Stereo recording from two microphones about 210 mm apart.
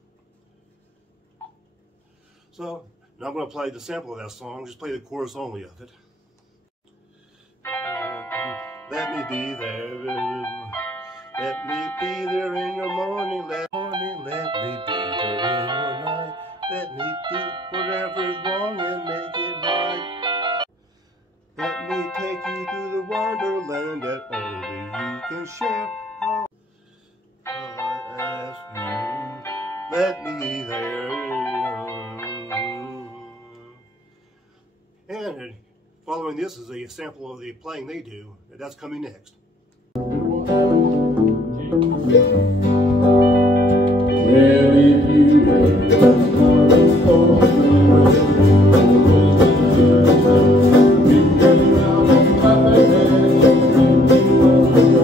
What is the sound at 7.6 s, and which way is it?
Music, 10° left (ahead or behind).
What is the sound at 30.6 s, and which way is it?
Music, 10° left (ahead or behind).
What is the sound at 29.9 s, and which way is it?
Music, 5° right (ahead or behind).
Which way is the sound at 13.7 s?
20° right (ahead or behind).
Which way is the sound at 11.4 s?
5° left (ahead or behind).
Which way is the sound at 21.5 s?
5° left (ahead or behind).